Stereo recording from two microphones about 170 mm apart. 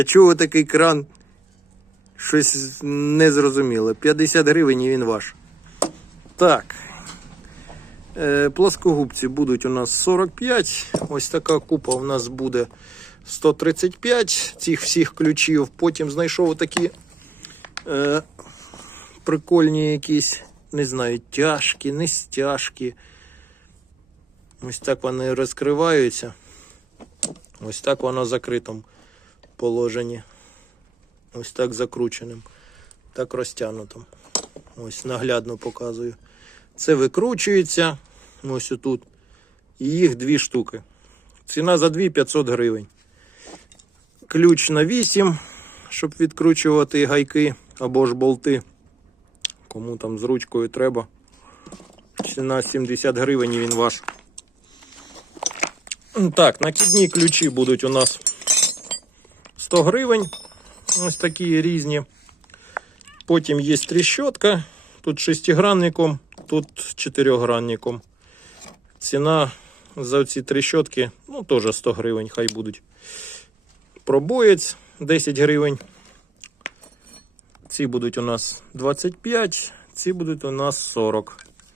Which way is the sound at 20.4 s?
10° left (ahead or behind).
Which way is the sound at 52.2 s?
10° left (ahead or behind).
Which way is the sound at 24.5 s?
10° left (ahead or behind).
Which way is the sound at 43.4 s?
10° left (ahead or behind).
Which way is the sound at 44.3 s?
10° left (ahead or behind).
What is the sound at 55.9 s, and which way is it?
Speech, 5° left (ahead or behind).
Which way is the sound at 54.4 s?
25° left (ahead or behind).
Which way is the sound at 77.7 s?
10° left (ahead or behind).